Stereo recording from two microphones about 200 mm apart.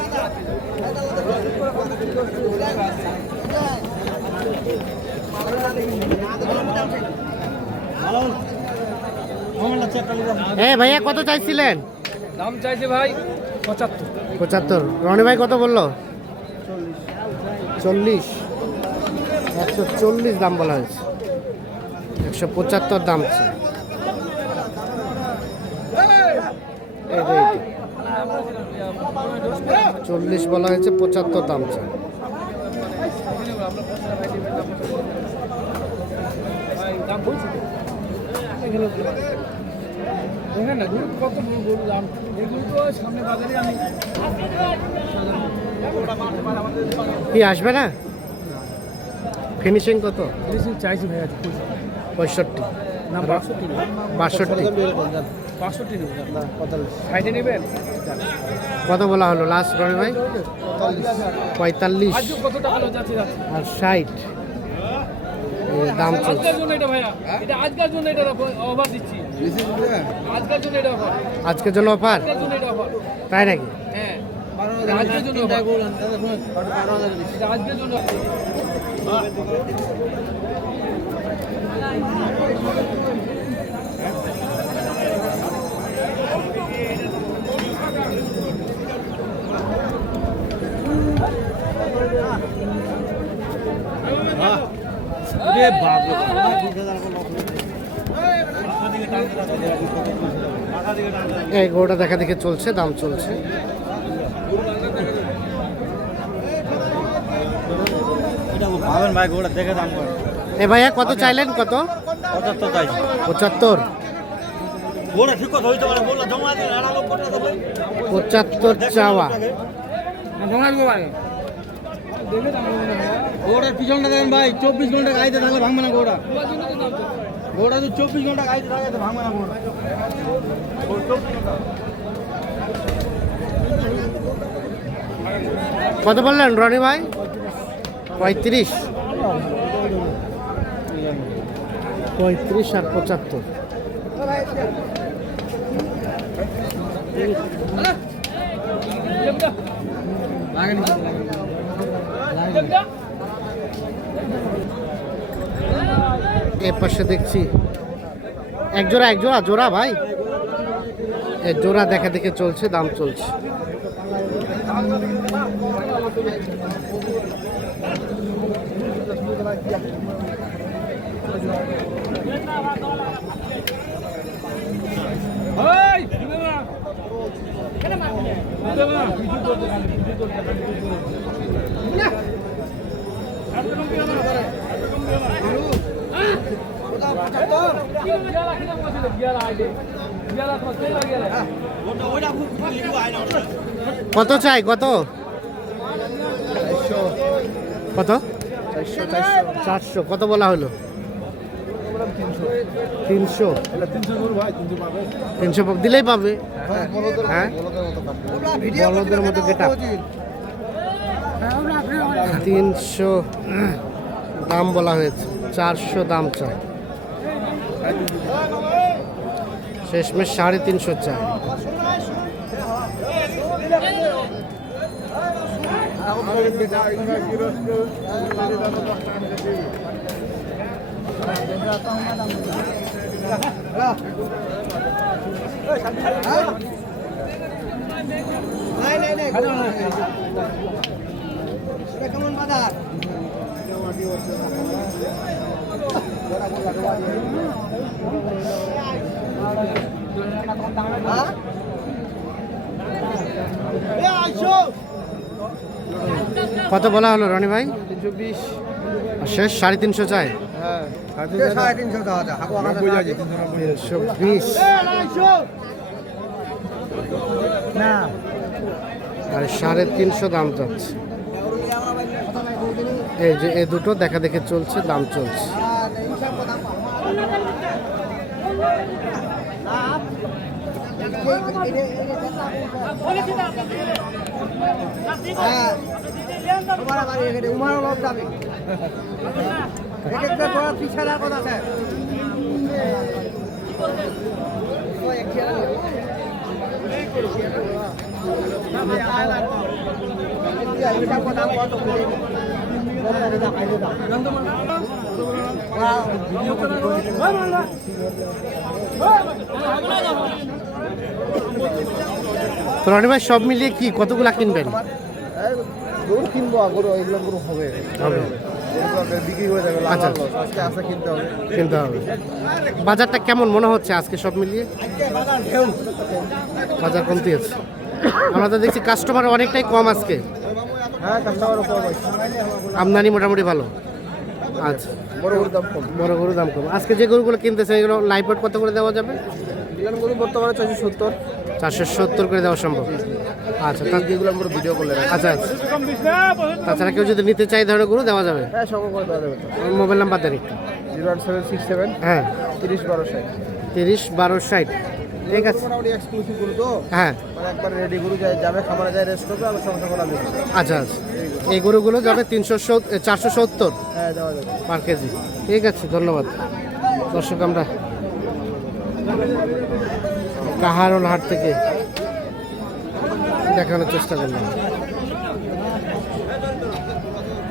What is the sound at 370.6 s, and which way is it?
Speech, 5° left (ahead or behind).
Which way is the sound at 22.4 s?
Centre (ahead or behind).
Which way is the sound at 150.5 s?
50° left (ahead or behind).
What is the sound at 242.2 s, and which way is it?
Speech, 35° left (ahead or behind).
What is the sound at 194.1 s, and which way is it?
Speech, centre (ahead or behind).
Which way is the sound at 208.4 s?
50° right (ahead or behind).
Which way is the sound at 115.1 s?
35° left (ahead or behind).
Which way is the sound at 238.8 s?
40° right (ahead or behind).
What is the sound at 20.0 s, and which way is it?
Speech, 10° right (ahead or behind).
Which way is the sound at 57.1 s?
5° left (ahead or behind).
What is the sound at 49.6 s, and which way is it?
A man's voice, 5° right (ahead or behind).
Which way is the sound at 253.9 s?
35° right (ahead or behind).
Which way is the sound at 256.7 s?
Centre (ahead or behind).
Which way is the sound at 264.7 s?
55° right (ahead or behind).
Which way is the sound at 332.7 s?
Centre (ahead or behind).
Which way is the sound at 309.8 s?
25° right (ahead or behind).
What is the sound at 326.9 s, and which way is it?
Speech, centre (ahead or behind).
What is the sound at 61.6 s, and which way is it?
A man's voice, 5° left (ahead or behind).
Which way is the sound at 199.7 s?
10° right (ahead or behind).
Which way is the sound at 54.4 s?
35° right (ahead or behind).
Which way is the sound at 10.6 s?
10° right (ahead or behind).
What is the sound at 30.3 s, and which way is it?
Speech, 5° left (ahead or behind).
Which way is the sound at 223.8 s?
30° right (ahead or behind).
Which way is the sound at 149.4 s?
35° right (ahead or behind).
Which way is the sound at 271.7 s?
30° left (ahead or behind).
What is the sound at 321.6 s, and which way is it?
Speech, centre (ahead or behind).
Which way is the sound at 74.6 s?
50° right (ahead or behind).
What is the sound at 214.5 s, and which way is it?
Speech, 5° right (ahead or behind).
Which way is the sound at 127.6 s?
50° left (ahead or behind).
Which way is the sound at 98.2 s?
55° left (ahead or behind).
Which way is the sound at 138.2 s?
Centre (ahead or behind).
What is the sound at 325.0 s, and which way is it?
Speech, 30° left (ahead or behind).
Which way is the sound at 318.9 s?
15° right (ahead or behind).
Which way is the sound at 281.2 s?
25° left (ahead or behind).